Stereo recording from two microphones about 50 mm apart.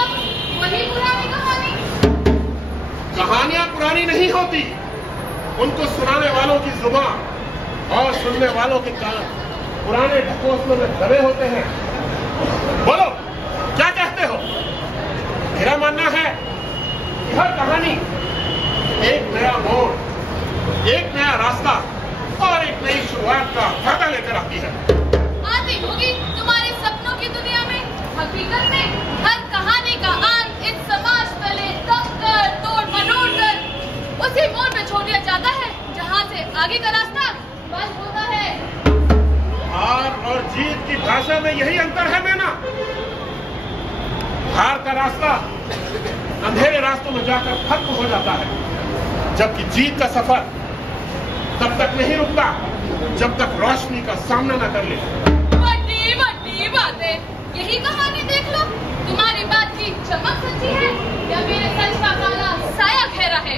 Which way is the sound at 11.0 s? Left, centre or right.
Centre.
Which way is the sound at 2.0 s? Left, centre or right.
Centre.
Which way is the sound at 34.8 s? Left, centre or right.
Centre.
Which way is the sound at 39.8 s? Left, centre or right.
Centre.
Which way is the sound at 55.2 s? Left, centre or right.
Centre.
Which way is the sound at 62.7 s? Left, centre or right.
Centre.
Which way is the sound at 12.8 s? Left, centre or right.
Centre.